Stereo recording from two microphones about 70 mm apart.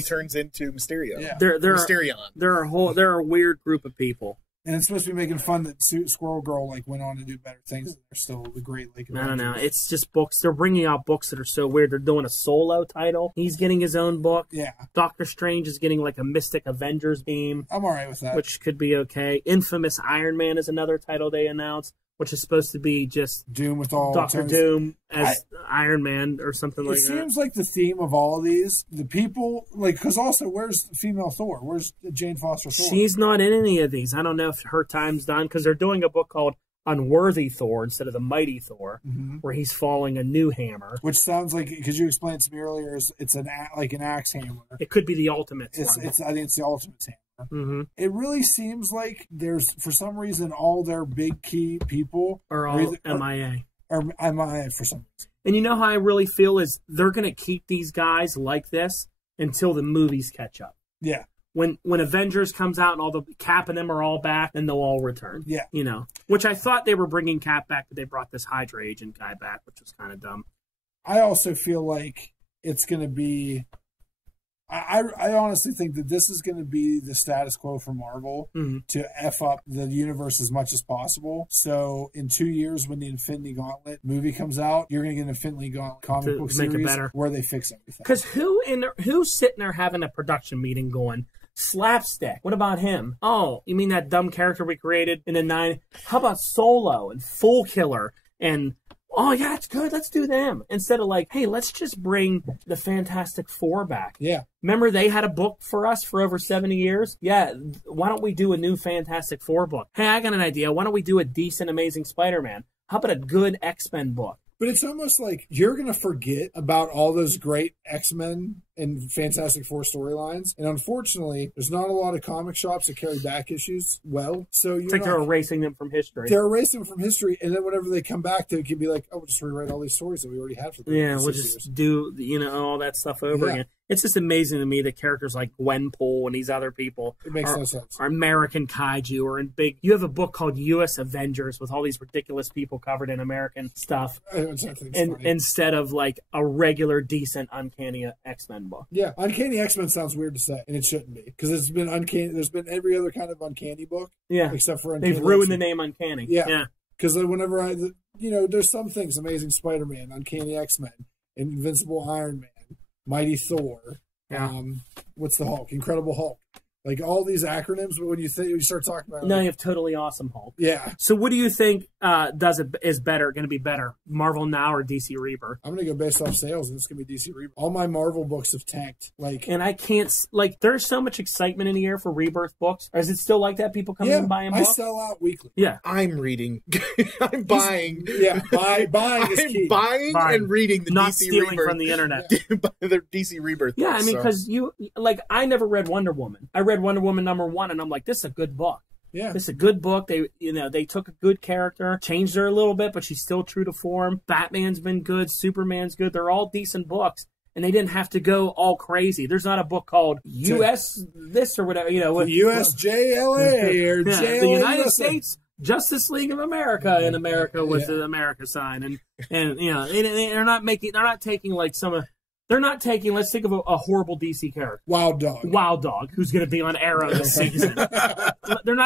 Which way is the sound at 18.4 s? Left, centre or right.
Left.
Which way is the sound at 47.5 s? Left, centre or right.
Left.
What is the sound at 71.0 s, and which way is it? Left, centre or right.
Speech, left.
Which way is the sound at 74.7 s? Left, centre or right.
Left.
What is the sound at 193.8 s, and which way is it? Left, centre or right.
Speech, left.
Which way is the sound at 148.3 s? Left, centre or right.
Left.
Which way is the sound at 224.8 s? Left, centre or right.
Left.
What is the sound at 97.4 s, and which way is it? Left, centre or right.
Speech, left.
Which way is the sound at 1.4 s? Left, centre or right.
Left.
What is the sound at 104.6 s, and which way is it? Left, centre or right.
Speech, left.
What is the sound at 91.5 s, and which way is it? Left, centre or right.
Speech, left.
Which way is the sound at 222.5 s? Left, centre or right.
Left.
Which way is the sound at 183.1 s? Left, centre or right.
Left.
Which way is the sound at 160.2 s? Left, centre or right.
Left.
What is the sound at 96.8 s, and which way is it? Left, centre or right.
Speech, left.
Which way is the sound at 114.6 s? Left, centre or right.
Left.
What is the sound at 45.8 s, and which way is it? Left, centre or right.
Speech, left.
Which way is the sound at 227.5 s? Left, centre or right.
Centre.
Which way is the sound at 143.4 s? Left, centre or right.
Left.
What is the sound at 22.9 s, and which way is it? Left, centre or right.
Speech, left.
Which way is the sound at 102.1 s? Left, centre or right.
Left.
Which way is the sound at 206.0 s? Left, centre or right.
Left.